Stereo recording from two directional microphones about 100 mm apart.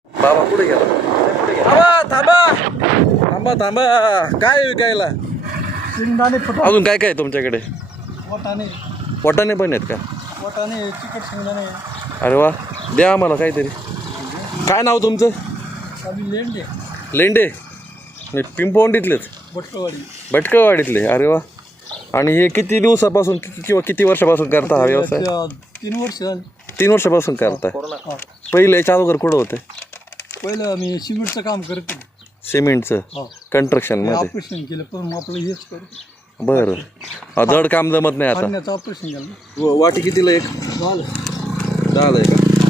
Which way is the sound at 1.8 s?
55° left (ahead or behind).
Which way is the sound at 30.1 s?
25° left (ahead or behind).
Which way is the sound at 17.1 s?
20° left (ahead or behind).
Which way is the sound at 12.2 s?
20° left (ahead or behind).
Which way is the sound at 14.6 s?
30° left (ahead or behind).